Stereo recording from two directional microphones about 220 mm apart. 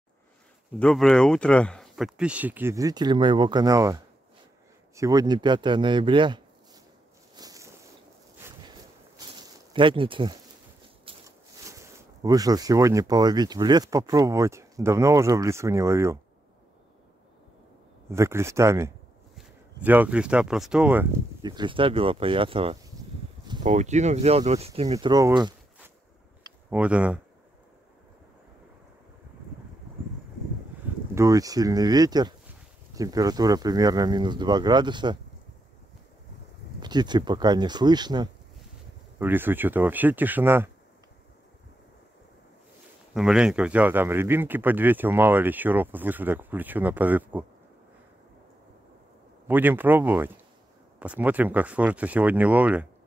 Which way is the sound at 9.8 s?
25° right (ahead or behind).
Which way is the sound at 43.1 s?
5° right (ahead or behind).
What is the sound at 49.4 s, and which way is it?
Speech, 10° right (ahead or behind).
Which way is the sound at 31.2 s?
15° right (ahead or behind).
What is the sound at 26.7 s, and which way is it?
Speech, 5° right (ahead or behind).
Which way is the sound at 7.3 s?
15° right (ahead or behind).